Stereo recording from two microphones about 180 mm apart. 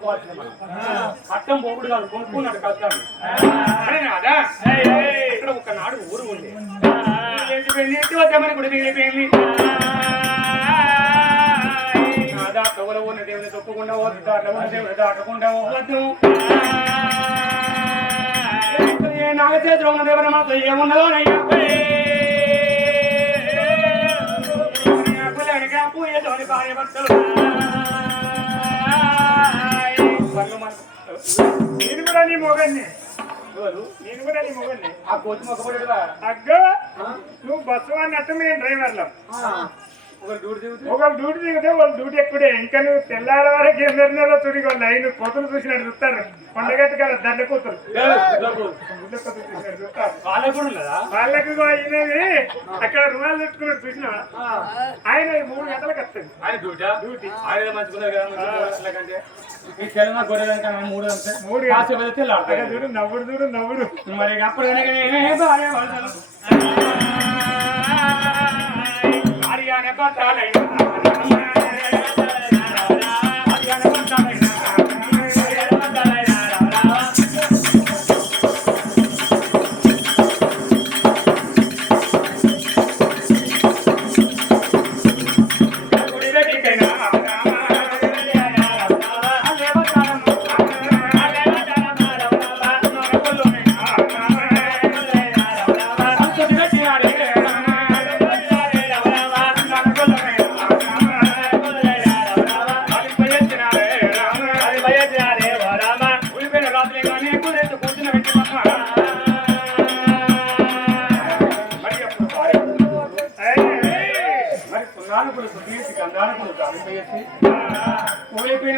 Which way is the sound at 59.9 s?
15° right (ahead or behind).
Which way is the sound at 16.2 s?
5° left (ahead or behind).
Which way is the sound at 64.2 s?
25° right (ahead or behind).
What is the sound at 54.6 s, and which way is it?
A woman's voice, 10° left (ahead or behind).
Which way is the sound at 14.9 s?
15° right (ahead or behind).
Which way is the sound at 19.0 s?
15° right (ahead or behind).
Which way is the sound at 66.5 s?
5° left (ahead or behind).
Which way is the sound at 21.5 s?
Centre (ahead or behind).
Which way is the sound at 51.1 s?
5° left (ahead or behind).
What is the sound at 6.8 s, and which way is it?
Music, centre (ahead or behind).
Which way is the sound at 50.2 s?
10° right (ahead or behind).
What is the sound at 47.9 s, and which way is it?
A man's voice, 15° right (ahead or behind).